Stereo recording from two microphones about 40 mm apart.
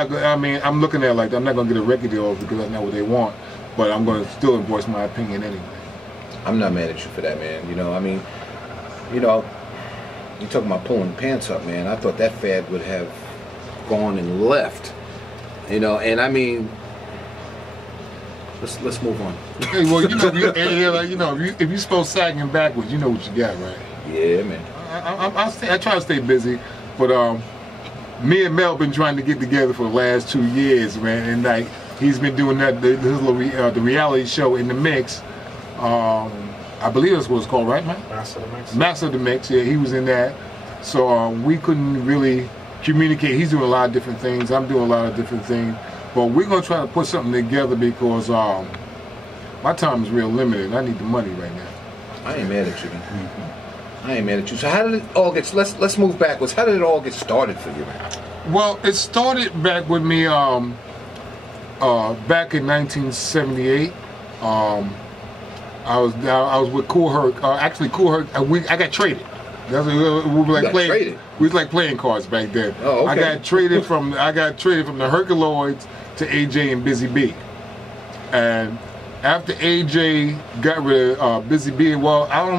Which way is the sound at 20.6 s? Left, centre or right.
Right.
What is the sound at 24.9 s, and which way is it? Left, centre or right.
A man's voice, centre.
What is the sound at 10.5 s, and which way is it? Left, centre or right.
Speech, centre.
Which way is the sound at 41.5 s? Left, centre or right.
Centre.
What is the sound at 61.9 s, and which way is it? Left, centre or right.
A man's voice, centre.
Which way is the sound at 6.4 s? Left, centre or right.
Centre.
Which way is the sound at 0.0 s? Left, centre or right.
Centre.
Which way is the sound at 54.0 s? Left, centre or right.
Centre.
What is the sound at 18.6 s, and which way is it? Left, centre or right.
A man's voice, centre.